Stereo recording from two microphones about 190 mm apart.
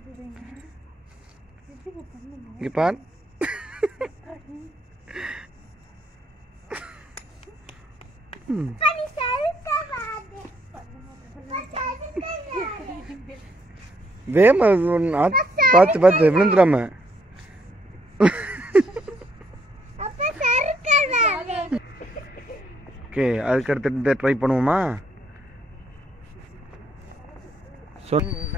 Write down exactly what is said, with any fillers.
Gipan. Hmm. வேமா பார்த்து பார்த்து விழுந்துடாம. ஓகே, அதுக்கு அடுத்து ட்ரை பண்ணுவோமா? சொல்.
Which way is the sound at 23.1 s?
5° right (ahead or behind).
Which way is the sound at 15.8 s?
5° right (ahead or behind).